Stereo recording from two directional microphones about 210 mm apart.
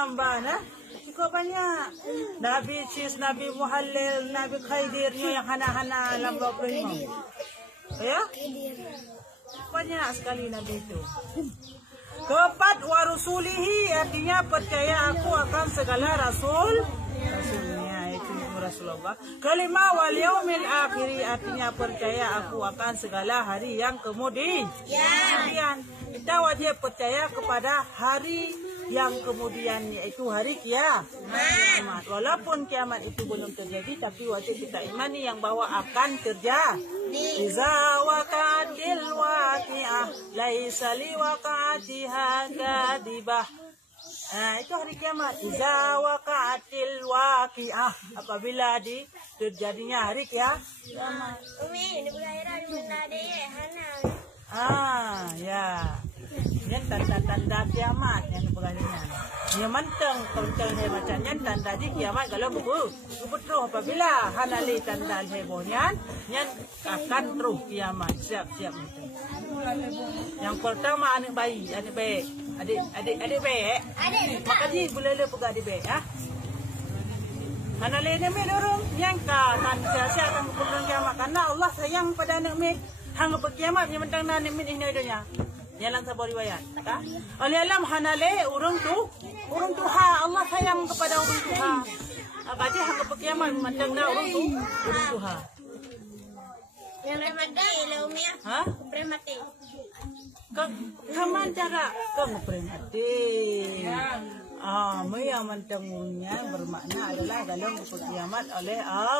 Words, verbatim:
Bana, ikaw pa niya. Nabi cheese, nabi muhalil, nabi khaydir niyo yung hana-hana alam ba po mo? Kaya? Pa niya sekali nabi itu. Keempat warusulihi, artinya percaya aku akan segala rasul. Rasulnya itu Rasulullah. Kelima wal yaumil akhir, artinya percaya aku akan segala hari yang kemudian. Kemudian kita wajib percaya kepada hari yang kemudian yaitu hari kiamat. Walaupun kiamat itu belum terjadi, tapi wajib kita imani yang bahwa akan terjadi. Iza waqa'atil waqi'ah laisa liwaqa'atiha kadibah. Nah, itu hari kiamat. Iza waqa'atil waqi'ah, apabila di terjadinya hari kiamat. Umi, ini berairan menade hana. Ah, ya. Ini tanda-tanda kiamat yang beranian. Dia manteng kencang he macamnya tanda di kiamat kalau betul. Betul apabila hanali tanda hebohnya, yang akan terus kiamat siap-siap macam. Yang pertama anak bayi, anak baik, adik adik adik baik. Makanya boleh le pegang adik baik, ah. Hanali ni me dorong yang ka tanda siap akan berkurang kiamat karena Allah sayang pada anak me. Hang berkiamat yang mentang anak me ini idenya. Jalan sebuah riwayat. Oleh alam hanale urung tu, urung tuha Allah sayang kepada urung tuha. Apa aja hak berkiamat memandang na urung tu, urung tuha. Yang remati leumia. Hah? Premati. Kang kaman cara kang premati. Ah, mai yang mandangnya bermakna adalah dalam berkiamat oleh Allah.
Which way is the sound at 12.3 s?
10° right (ahead or behind).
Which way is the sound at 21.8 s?
10° right (ahead or behind).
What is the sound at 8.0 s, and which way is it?
Speech, 15° right (ahead or behind).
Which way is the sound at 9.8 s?
10° right (ahead or behind).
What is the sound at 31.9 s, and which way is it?
Music, 10° right (ahead or behind).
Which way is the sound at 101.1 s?
5° right (ahead or behind).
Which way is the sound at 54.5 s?
15° right (ahead or behind).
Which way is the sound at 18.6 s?
5° right (ahead or behind).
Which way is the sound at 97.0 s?
55° right (ahead or behind).